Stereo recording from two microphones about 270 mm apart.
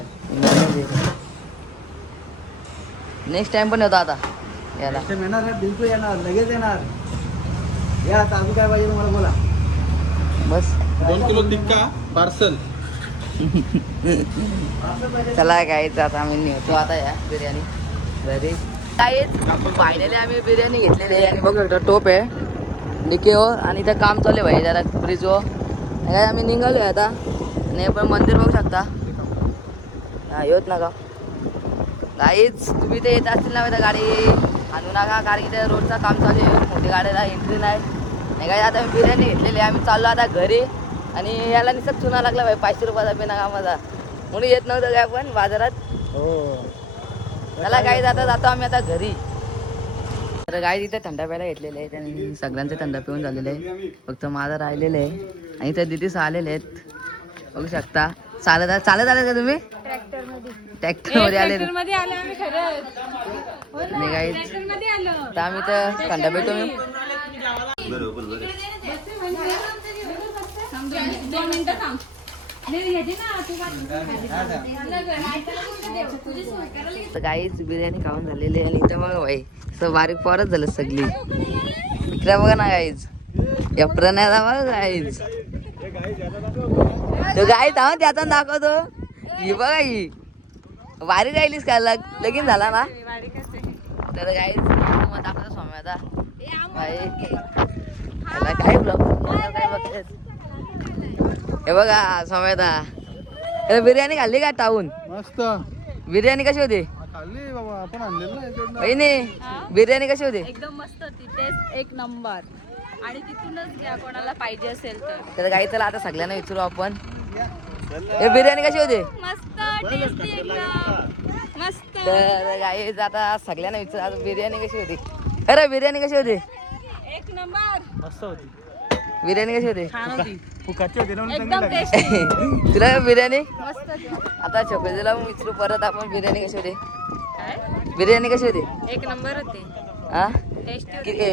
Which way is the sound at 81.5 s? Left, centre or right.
Left.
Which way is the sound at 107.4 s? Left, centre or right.
Centre.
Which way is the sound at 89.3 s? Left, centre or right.
Left.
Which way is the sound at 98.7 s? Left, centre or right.
Centre.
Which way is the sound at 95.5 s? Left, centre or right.
Centre.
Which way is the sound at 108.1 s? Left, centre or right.
Centre.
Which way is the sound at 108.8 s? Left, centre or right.
Centre.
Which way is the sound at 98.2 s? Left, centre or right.
Centre.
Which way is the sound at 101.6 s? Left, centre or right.
Centre.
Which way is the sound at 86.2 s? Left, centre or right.
Left.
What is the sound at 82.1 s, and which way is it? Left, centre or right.
Speech, centre.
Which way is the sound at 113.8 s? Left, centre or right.
Centre.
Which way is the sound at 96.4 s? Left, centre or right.
Left.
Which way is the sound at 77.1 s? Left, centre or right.
Centre.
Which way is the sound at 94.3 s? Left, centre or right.
Left.